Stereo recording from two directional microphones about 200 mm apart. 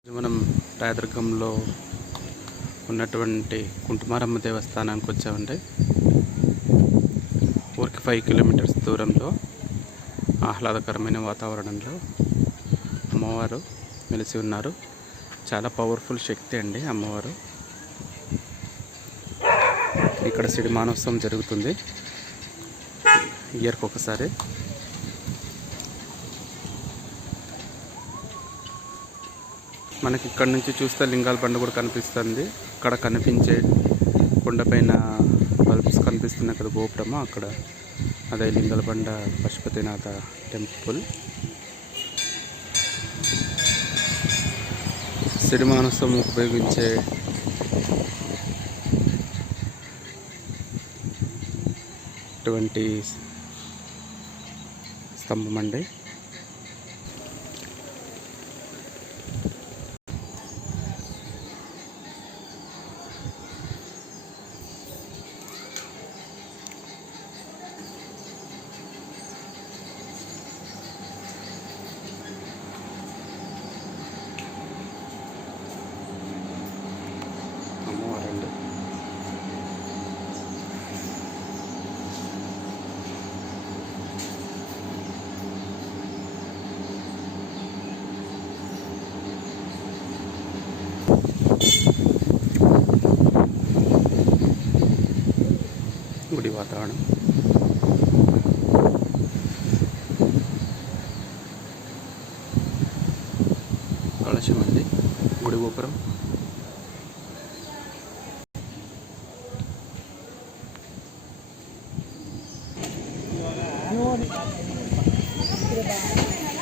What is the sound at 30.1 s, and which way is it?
Speech, 5° right (ahead or behind).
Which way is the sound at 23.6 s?
15° right (ahead or behind).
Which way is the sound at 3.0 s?
Centre (ahead or behind).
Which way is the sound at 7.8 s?
Centre (ahead or behind).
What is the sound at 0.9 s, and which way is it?
Cricket, centre (ahead or behind).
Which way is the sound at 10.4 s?
Centre (ahead or behind).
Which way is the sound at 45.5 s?
Centre (ahead or behind).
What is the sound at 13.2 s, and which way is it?
Cricket, 5° left (ahead or behind).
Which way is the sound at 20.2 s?
15° right (ahead or behind).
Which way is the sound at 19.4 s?
30° left (ahead or behind).